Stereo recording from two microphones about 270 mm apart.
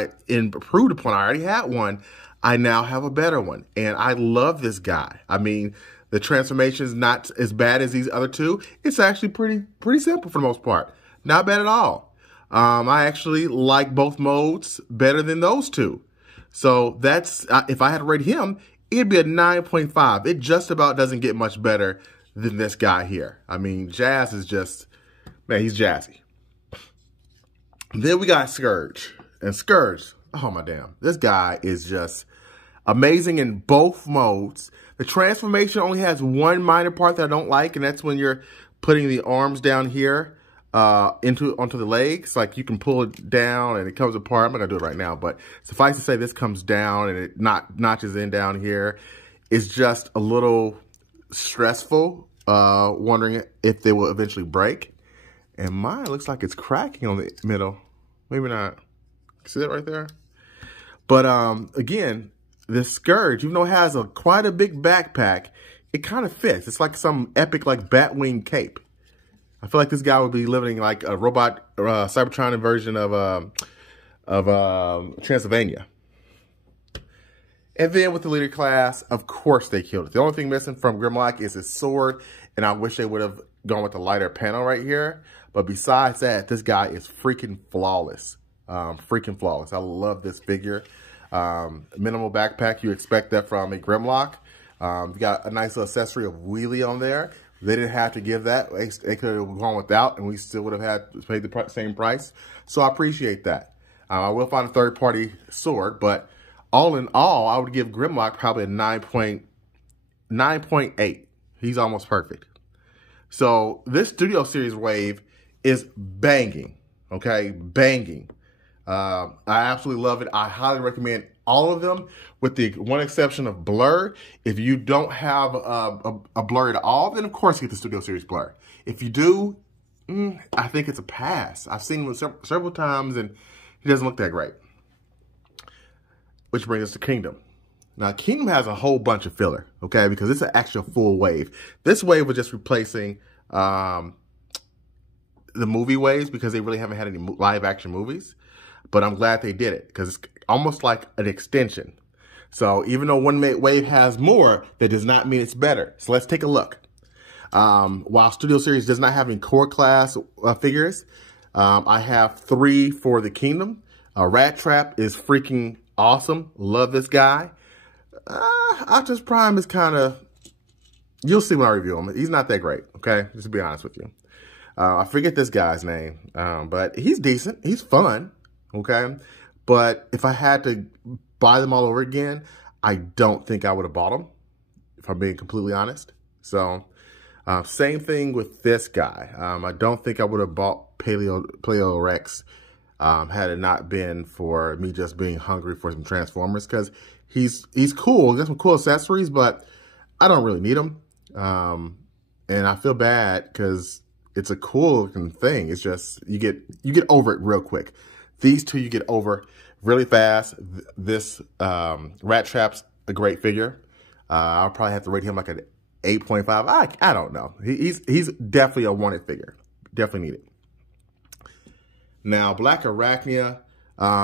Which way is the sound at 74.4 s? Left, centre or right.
Centre.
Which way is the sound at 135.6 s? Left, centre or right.
Centre.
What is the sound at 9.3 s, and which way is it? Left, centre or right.
Speech, centre.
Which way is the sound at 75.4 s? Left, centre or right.
Centre.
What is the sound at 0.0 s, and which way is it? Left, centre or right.
Speech, centre.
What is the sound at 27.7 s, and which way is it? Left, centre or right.
Speech, centre.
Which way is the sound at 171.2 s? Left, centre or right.
Centre.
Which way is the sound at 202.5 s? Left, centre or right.
Centre.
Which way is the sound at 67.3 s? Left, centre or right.
Centre.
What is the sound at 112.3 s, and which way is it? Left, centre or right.
Speech, centre.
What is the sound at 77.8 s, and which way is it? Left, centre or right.
Speech, centre.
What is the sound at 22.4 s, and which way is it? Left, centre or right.
Speech, centre.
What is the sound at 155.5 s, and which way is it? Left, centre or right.
Speech, centre.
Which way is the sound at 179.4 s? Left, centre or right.
Centre.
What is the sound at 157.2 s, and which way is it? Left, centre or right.
Speech, centre.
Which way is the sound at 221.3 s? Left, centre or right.
Centre.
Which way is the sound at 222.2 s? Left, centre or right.
Right.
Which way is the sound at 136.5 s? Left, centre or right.
Centre.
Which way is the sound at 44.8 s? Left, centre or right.
Centre.